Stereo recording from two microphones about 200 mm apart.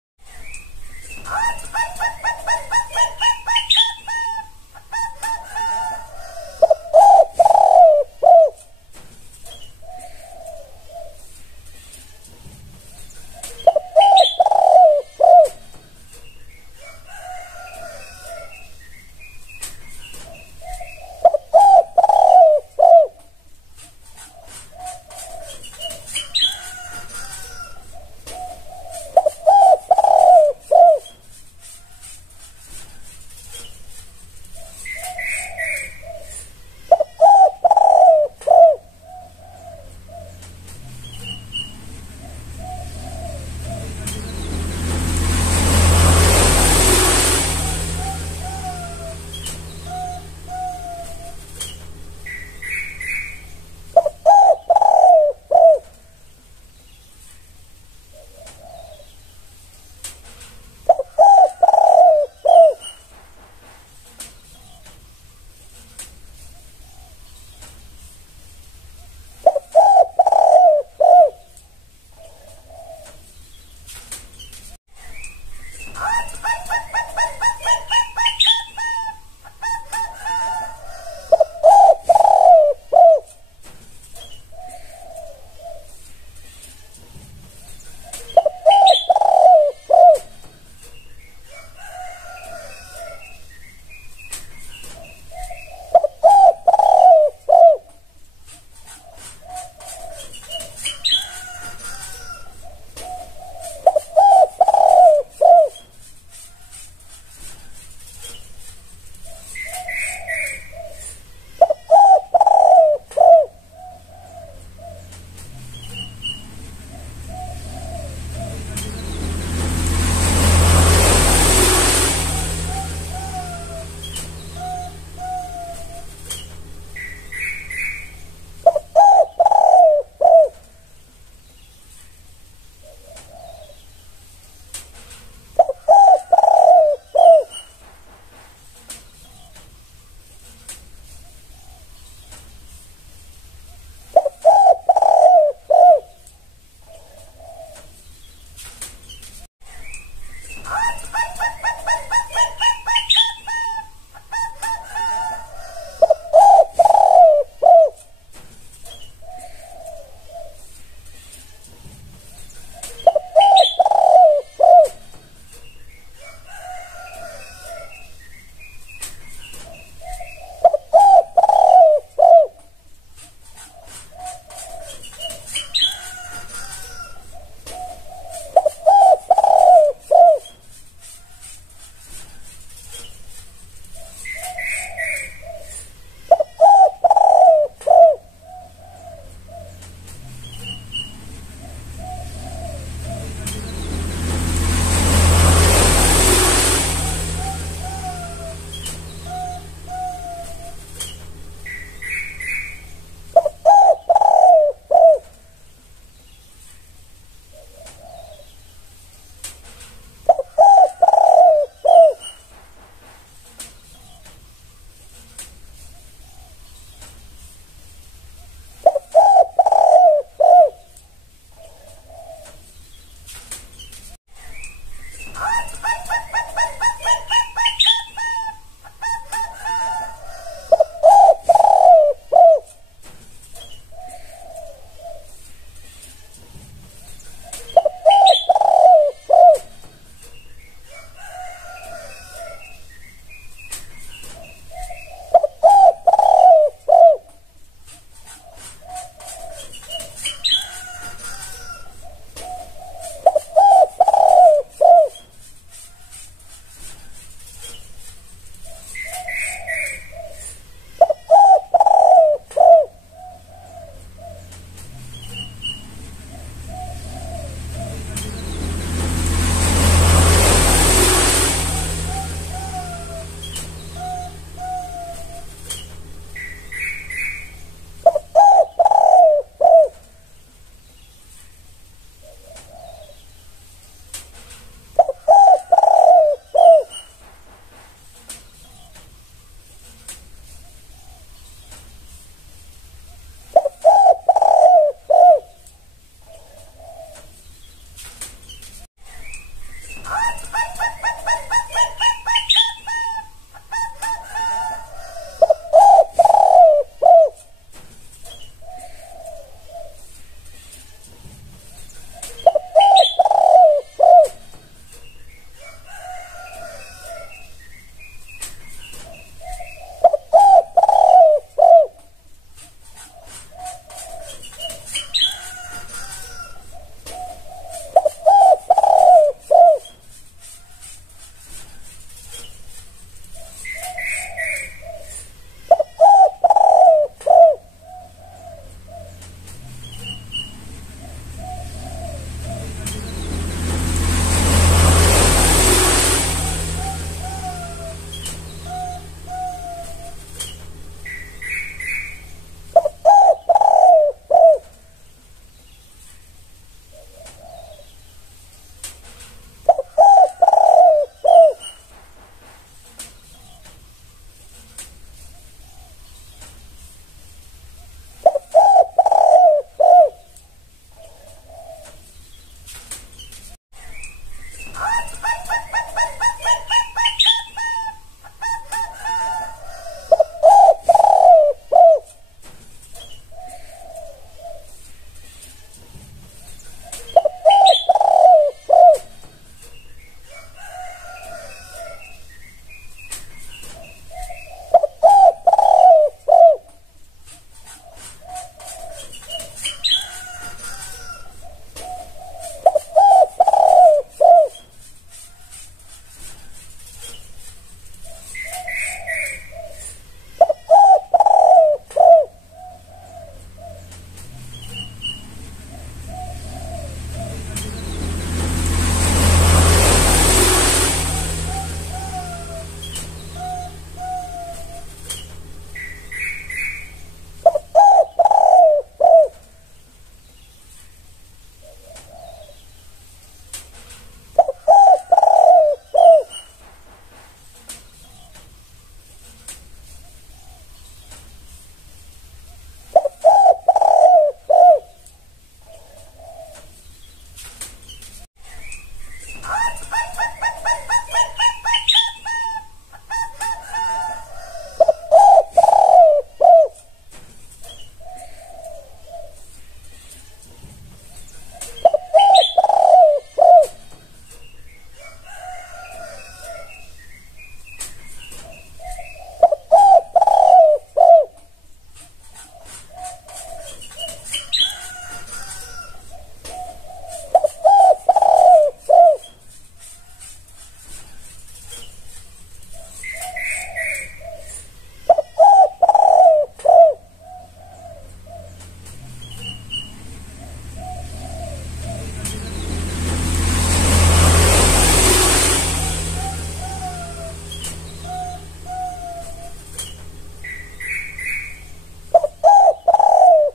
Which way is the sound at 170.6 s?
Centre (ahead or behind).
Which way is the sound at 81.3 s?
Centre (ahead or behind).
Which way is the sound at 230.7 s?
Centre (ahead or behind).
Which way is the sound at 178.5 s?
5° left (ahead or behind).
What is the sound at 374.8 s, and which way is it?
Bird, 50° left (ahead or behind).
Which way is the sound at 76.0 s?
50° left (ahead or behind).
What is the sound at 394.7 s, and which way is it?
Bird, centre (ahead or behind).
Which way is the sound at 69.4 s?
15° left (ahead or behind).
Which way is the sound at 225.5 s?
50° left (ahead or behind).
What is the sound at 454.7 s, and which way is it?
Bird, centre (ahead or behind).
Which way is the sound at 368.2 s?
15° left (ahead or behind).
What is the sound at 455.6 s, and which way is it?
Bird, centre (ahead or behind).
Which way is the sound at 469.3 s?
Centre (ahead or behind).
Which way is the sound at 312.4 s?
5° left (ahead or behind).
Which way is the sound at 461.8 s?
Centre (ahead or behind).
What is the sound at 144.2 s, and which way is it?
Bird, 15° left (ahead or behind).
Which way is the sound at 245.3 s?
Centre (ahead or behind).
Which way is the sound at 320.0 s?
Centre (ahead or behind).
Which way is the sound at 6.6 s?
Centre (ahead or behind).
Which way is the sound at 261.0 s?
10° left (ahead or behind).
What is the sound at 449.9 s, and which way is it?
Chicken, 50° left (ahead or behind).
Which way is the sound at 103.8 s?
5° left (ahead or behind).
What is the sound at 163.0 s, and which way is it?
Bird, 5° left (ahead or behind).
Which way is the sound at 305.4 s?
Centre (ahead or behind).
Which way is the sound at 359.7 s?
10° left (ahead or behind).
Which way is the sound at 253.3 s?
5° left (ahead or behind).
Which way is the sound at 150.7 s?
50° left (ahead or behind).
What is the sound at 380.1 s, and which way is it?
Bird, centre (ahead or behind).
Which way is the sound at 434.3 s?
10° left (ahead or behind).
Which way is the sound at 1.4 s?
50° left (ahead or behind).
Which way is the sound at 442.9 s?
15° left (ahead or behind).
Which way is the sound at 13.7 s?
Centre (ahead or behind).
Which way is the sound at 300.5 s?
50° left (ahead or behind).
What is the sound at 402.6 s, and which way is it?
Bird, 5° left (ahead or behind).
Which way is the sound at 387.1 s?
5° left (ahead or behind).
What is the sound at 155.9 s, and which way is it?
Bird, centre (ahead or behind).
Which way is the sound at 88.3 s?
Centre (ahead or behind).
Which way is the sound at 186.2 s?
10° left (ahead or behind).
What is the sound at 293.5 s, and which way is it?
Bird, 15° left (ahead or behind).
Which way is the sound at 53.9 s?
15° left (ahead or behind).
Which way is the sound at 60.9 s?
15° left (ahead or behind).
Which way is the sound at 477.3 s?
Centre (ahead or behind).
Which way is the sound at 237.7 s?
5° left (ahead or behind).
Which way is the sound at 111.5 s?
10° left (ahead or behind).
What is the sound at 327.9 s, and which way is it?
Bird, 5° left (ahead or behind).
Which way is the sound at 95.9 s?
Centre (ahead or behind).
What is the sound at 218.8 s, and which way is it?
Bird, 15° left (ahead or behind).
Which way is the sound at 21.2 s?
Centre (ahead or behind).